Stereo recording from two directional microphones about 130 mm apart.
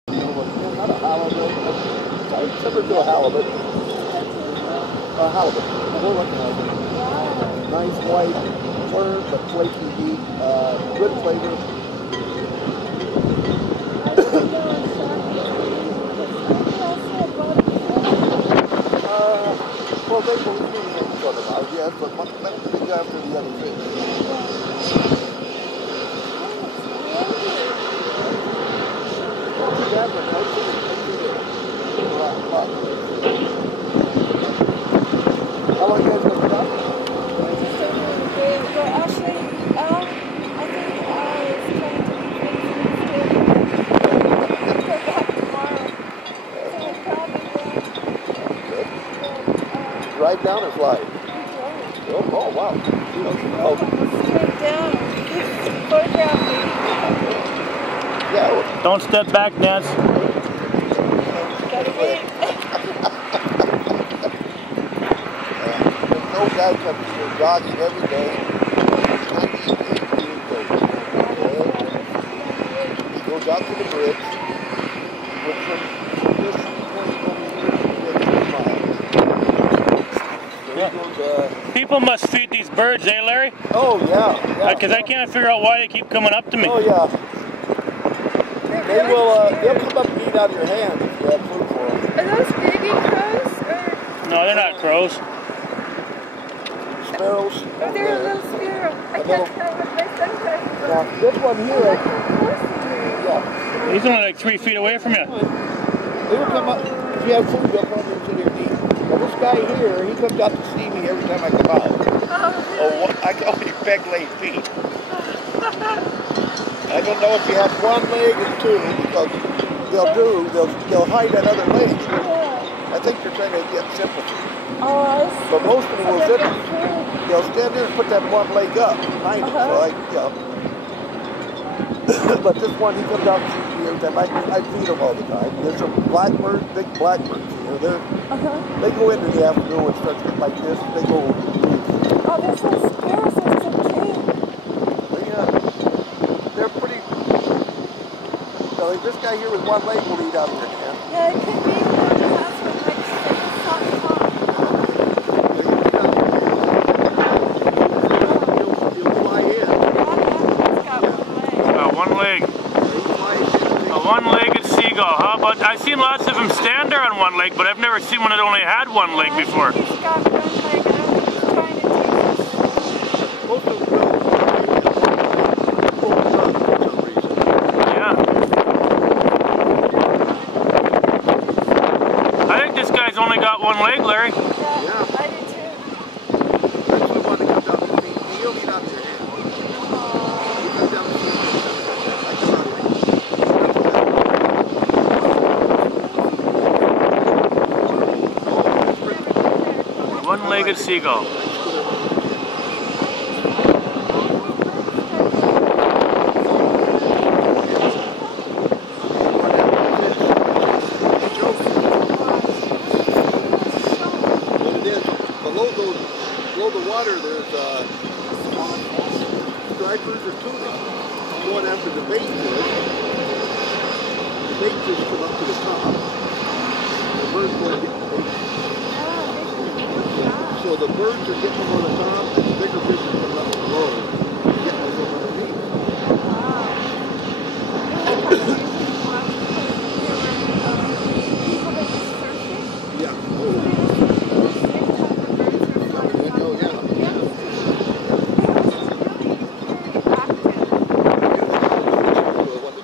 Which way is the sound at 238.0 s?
35° right (ahead or behind).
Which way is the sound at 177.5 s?
45° left (ahead or behind).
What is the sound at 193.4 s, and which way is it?
Vehicle, 50° left (ahead or behind).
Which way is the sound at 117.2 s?
35° left (ahead or behind).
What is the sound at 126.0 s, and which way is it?
Speech, 30° right (ahead or behind).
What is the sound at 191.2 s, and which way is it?
Vehicle, 35° right (ahead or behind).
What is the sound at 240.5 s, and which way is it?
Vehicle, 40° right (ahead or behind).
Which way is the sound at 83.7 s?
35° right (ahead or behind).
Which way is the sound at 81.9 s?
20° right (ahead or behind).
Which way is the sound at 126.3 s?
15° right (ahead or behind).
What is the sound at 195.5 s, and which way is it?
Vehicle, 45° left (ahead or behind).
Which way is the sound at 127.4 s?
40° right (ahead or behind).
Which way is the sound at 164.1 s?
5° right (ahead or behind).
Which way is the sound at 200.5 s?
5° right (ahead or behind).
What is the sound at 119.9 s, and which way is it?
Speech, 35° right (ahead or behind).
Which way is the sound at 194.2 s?
35° left (ahead or behind).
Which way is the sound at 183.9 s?
5° right (ahead or behind).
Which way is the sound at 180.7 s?
45° left (ahead or behind).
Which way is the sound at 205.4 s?
60° left (ahead or behind).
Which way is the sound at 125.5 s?
15° right (ahead or behind).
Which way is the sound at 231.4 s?
35° right (ahead or behind).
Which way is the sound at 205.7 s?
40° left (ahead or behind).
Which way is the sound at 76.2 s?
35° right (ahead or behind).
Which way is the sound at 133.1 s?
20° right (ahead or behind).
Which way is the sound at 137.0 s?
35° right (ahead or behind).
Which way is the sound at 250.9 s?
45° left (ahead or behind).